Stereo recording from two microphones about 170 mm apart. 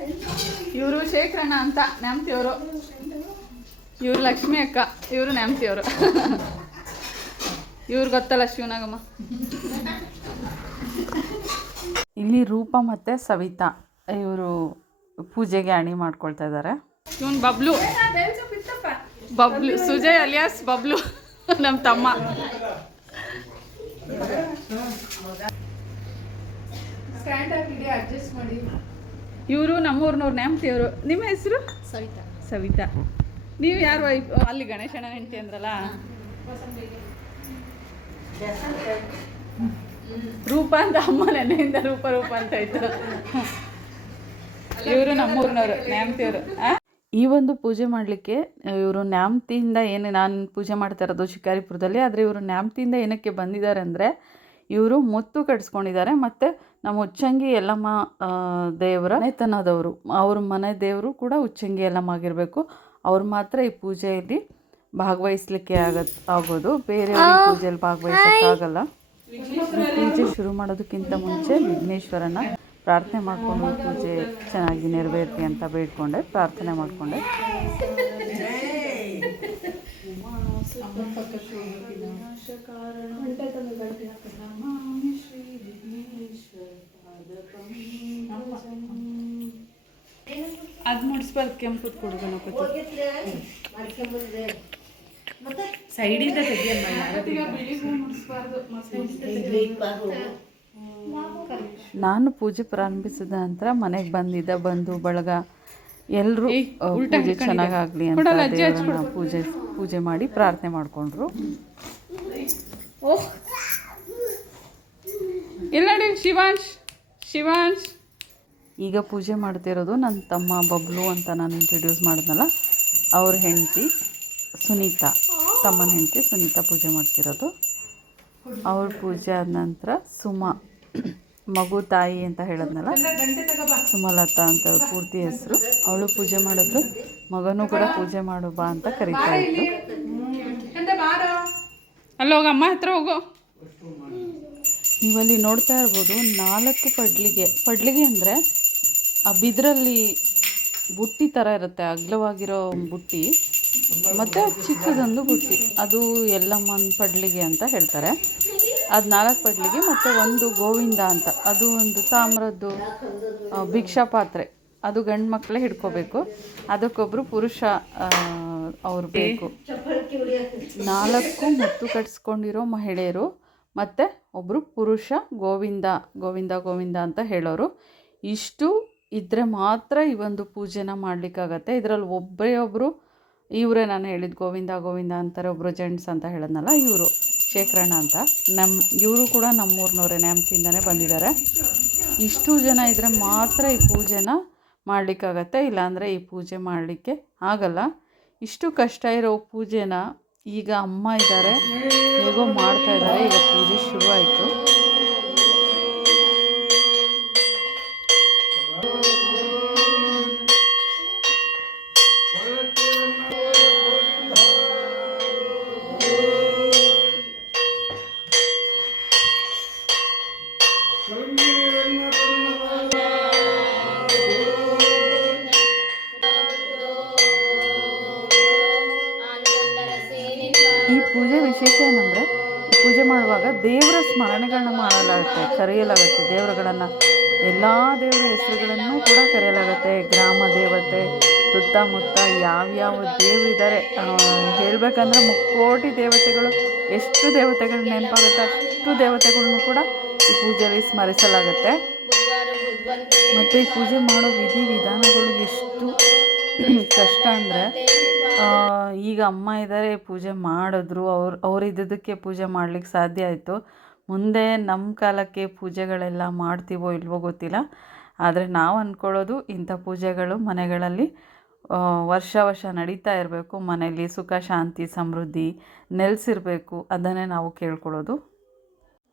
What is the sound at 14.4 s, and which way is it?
Speech, 35° right (ahead or behind).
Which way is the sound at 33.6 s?
20° left (ahead or behind).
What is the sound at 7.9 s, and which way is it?
A woman's voice, 10° left (ahead or behind).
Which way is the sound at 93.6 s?
5° right (ahead or behind).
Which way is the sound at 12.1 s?
10° right (ahead or behind).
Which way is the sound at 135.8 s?
Centre (ahead or behind).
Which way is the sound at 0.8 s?
15° left (ahead or behind).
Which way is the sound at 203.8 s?
Centre (ahead or behind).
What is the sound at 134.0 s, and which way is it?
A woman's voice, 10° right (ahead or behind).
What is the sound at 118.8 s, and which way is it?
A woman's voice, 5° right (ahead or behind).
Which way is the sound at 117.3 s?
5° right (ahead or behind).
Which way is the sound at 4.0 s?
10° left (ahead or behind).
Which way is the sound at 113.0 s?
55° right (ahead or behind).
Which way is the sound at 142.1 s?
5° left (ahead or behind).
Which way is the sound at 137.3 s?
10° right (ahead or behind).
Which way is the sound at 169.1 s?
10° left (ahead or behind).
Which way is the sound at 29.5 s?
5° left (ahead or behind).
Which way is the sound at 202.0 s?
25° right (ahead or behind).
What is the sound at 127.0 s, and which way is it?
Speech, 5° right (ahead or behind).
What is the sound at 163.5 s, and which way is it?
Speech, 5° right (ahead or behind).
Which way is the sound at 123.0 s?
5° right (ahead or behind).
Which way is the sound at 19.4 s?
Centre (ahead or behind).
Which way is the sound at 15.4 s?
10° right (ahead or behind).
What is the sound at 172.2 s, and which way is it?
Speech, centre (ahead or behind).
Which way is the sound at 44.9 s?
Centre (ahead or behind).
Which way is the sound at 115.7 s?
5° right (ahead or behind).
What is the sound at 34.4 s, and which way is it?
A woman's voice, 5° left (ahead or behind).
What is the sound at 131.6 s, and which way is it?
A woman's voice, 15° right (ahead or behind).